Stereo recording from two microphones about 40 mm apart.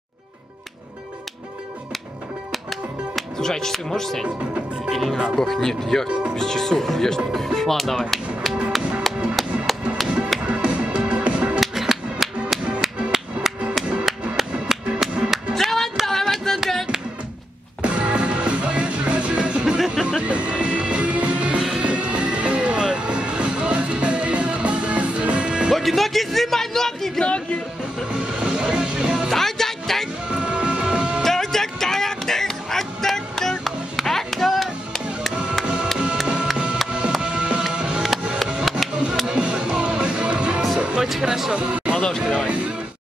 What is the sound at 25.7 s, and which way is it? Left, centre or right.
Music, centre.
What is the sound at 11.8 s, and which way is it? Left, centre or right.
Music, centre.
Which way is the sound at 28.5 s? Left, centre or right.
Centre.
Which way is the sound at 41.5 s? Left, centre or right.
Right.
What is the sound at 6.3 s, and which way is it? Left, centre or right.
Speech, centre.